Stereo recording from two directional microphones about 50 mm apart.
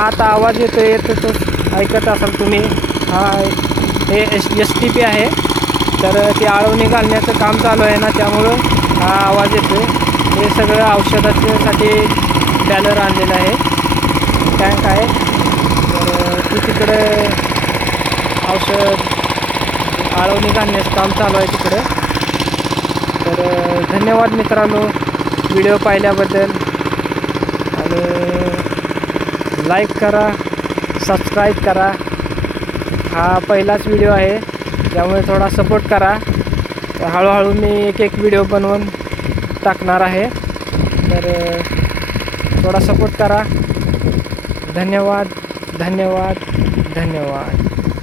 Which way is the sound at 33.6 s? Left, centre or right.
Centre.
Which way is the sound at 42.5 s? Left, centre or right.
Right.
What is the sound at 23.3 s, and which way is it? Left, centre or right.
Speech, centre.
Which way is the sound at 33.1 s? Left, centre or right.
Centre.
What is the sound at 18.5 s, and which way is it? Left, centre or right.
Speech, left.